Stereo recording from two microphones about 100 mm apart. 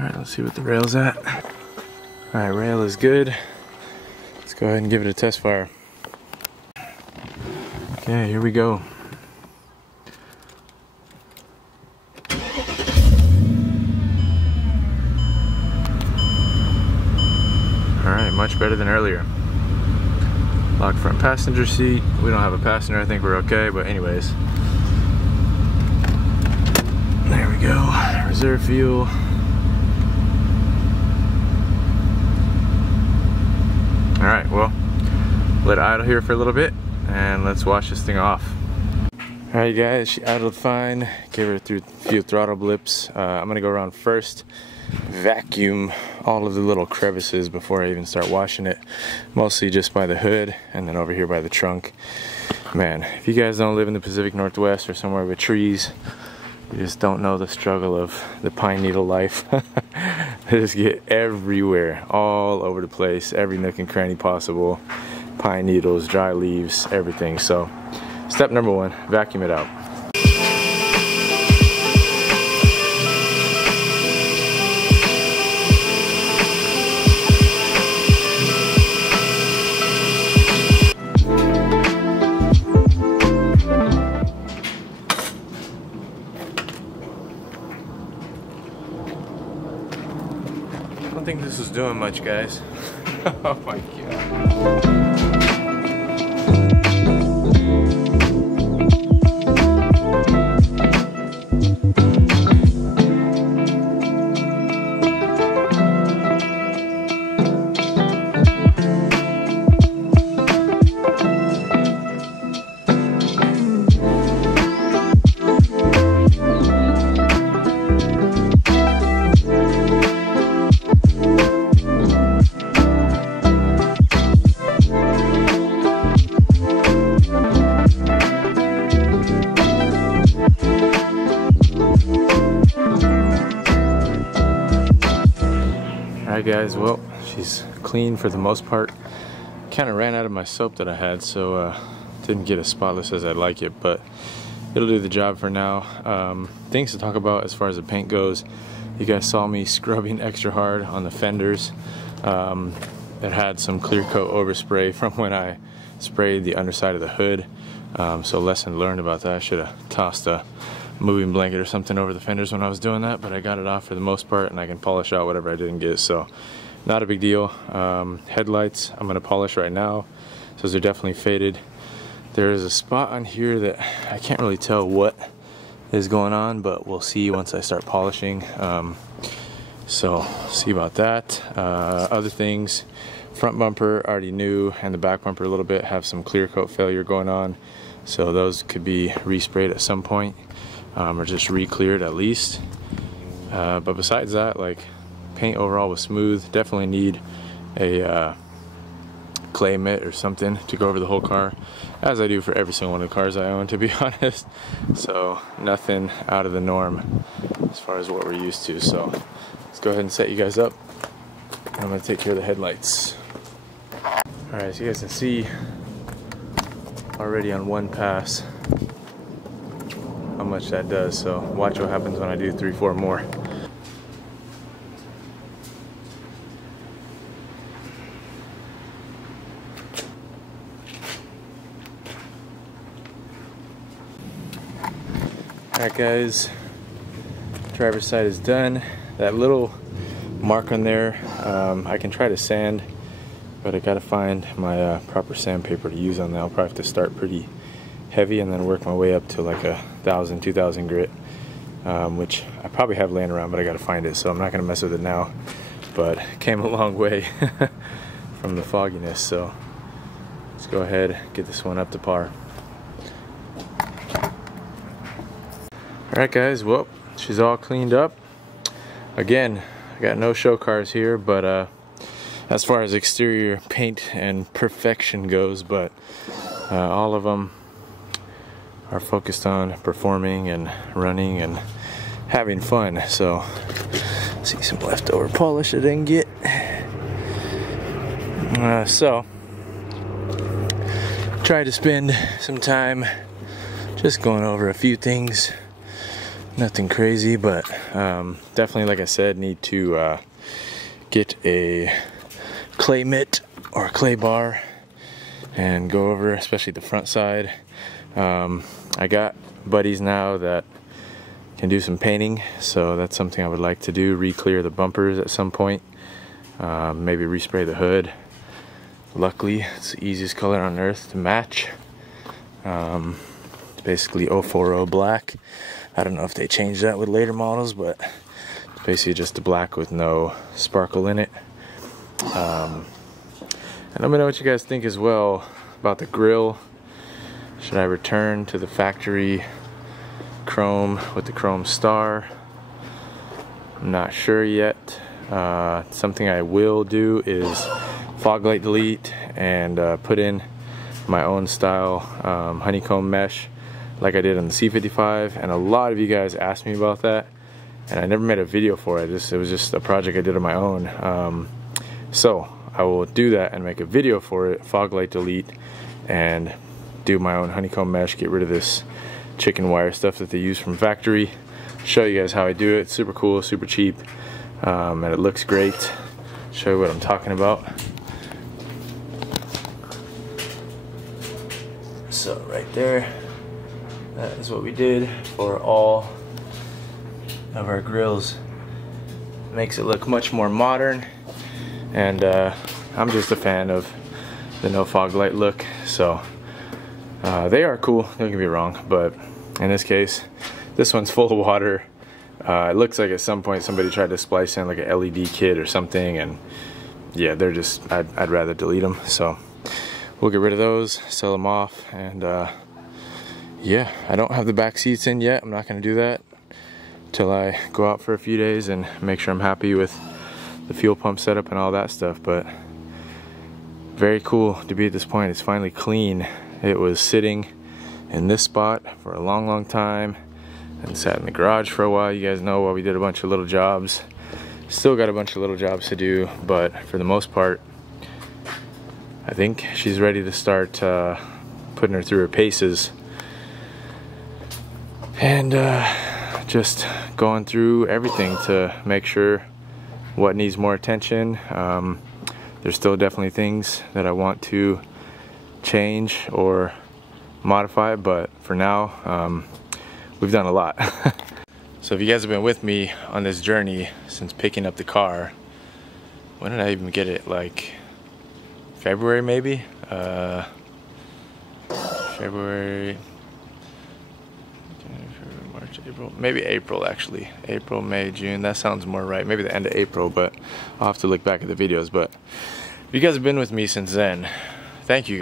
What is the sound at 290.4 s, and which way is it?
Vehicle, 35° right (ahead or behind).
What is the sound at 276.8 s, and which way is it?
Speech, 15° right (ahead or behind).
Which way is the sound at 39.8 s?
35° right (ahead or behind).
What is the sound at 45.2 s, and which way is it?
Speech, 40° right (ahead or behind).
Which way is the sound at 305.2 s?
55° right (ahead or behind).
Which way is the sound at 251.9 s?
15° right (ahead or behind).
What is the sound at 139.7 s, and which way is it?
Speech, 50° right (ahead or behind).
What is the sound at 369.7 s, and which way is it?
Speech, 20° right (ahead or behind).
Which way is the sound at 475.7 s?
5° right (ahead or behind).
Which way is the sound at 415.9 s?
55° right (ahead or behind).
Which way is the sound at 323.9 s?
25° right (ahead or behind).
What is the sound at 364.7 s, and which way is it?
Speech, 20° right (ahead or behind).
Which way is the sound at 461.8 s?
10° right (ahead or behind).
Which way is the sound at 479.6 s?
35° right (ahead or behind).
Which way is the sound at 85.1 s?
10° right (ahead or behind).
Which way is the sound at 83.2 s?
5° right (ahead or behind).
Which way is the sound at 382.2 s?
25° left (ahead or behind).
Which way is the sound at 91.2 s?
20° right (ahead or behind).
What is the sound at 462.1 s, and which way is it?
Speech, 10° right (ahead or behind).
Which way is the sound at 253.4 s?
30° right (ahead or behind).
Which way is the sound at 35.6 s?
15° right (ahead or behind).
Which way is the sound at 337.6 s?
10° right (ahead or behind).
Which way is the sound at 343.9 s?
20° right (ahead or behind).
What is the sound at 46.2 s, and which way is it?
Speech, 40° right (ahead or behind).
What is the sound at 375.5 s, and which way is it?
Speech, 30° right (ahead or behind).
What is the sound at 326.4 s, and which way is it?
Speech, 40° right (ahead or behind).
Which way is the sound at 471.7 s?
15° left (ahead or behind).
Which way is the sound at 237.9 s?
20° right (ahead or behind).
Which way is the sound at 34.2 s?
10° right (ahead or behind).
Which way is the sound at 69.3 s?
20° right (ahead or behind).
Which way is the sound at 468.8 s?
5° right (ahead or behind).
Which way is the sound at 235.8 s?
30° right (ahead or behind).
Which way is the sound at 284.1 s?
35° right (ahead or behind).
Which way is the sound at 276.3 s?
40° right (ahead or behind).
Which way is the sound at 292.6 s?
40° right (ahead or behind).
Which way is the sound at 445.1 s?
5° right (ahead or behind).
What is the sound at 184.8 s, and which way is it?
Speech, 50° right (ahead or behind).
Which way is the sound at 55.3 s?
10° right (ahead or behind).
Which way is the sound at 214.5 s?
5° right (ahead or behind).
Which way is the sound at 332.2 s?
40° right (ahead or behind).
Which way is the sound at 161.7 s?
70° right (ahead or behind).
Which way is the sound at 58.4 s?
30° right (ahead or behind).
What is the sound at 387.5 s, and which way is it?
Speech, 25° left (ahead or behind).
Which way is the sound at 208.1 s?
45° right (ahead or behind).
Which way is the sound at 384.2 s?
20° left (ahead or behind).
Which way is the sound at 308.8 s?
35° right (ahead or behind).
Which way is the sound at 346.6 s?
20° right (ahead or behind).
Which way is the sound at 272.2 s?
50° right (ahead or behind).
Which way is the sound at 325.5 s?
25° right (ahead or behind).